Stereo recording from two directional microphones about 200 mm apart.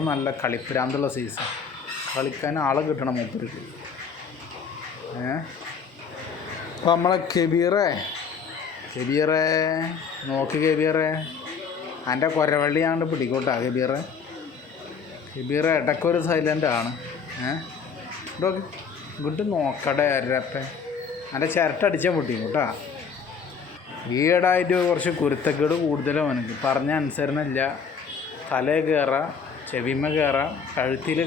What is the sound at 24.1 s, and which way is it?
A man's voice, 15° left (ahead or behind).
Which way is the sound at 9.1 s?
15° left (ahead or behind).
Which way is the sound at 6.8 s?
20° left (ahead or behind).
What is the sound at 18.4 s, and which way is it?
A man's voice, 15° left (ahead or behind).